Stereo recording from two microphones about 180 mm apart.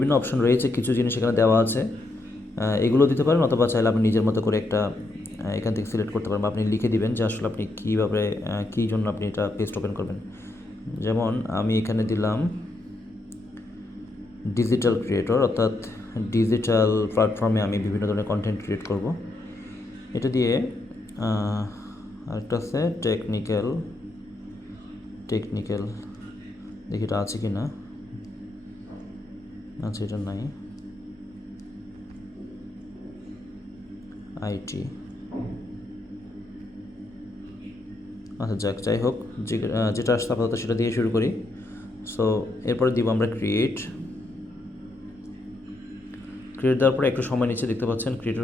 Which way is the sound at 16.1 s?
15° left (ahead or behind).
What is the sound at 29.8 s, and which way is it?
Speech, 15° left (ahead or behind).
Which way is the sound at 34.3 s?
15° left (ahead or behind).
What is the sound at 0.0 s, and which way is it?
Speech, 10° left (ahead or behind).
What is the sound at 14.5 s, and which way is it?
Speech, 15° left (ahead or behind).